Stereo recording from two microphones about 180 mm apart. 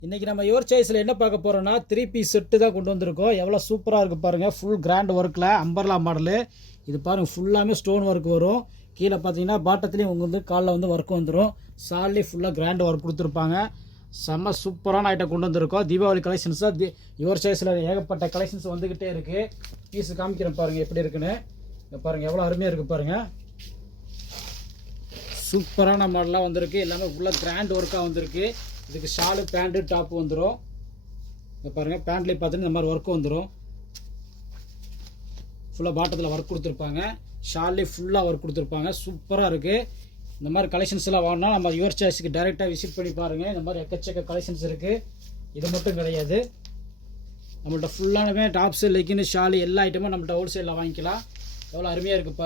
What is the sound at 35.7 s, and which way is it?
Speech, 60° left (ahead or behind).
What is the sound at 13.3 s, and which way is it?
Speech, 20° left (ahead or behind).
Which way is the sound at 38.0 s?
65° left (ahead or behind).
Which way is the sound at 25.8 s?
70° left (ahead or behind).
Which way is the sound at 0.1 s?
75° left (ahead or behind).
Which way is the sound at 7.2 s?
50° left (ahead or behind).